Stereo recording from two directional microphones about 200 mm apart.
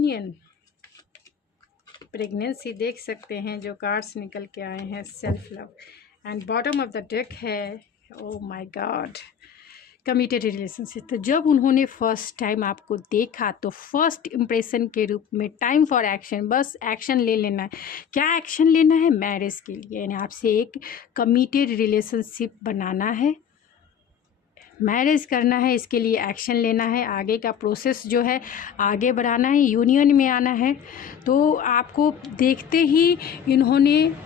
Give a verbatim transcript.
Pregnancy देख सकते हैं जो कार्ड्स निकल के आए हैं, self love. And bottom of the deck है, oh my God, committed relationship. तो जब उन्होंने फर्स्ट टाइम आपको देखा तो फर्स्ट इम्प्रेशन के रूप में टाइम फॉर एक्शन, बस एक्शन ले लेना है। क्या एक्शन लेना है? मैरिज के लिए, यानी आपसे एक कमिटेड रिलेशनशिप बनाना है, मैरिज करना है, इसके लिए एक्शन लेना है, आगे का प्रोसेस जो है आगे बढ़ाना है, यूनियन में आना है। तो आपको देखते ही इन्होंने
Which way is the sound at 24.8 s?
40° left (ahead or behind).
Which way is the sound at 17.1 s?
45° left (ahead or behind).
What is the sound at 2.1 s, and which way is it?
Speech, 50° left (ahead or behind).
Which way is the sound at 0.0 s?
50° left (ahead or behind).